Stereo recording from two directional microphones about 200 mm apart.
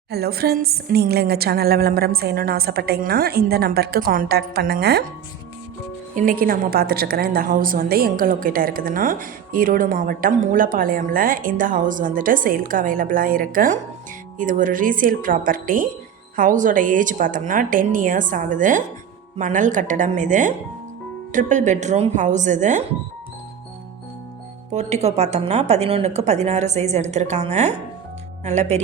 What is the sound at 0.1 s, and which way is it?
A woman's voice, 50° right (ahead or behind).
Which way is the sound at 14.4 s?
40° right (ahead or behind).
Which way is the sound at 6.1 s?
45° right (ahead or behind).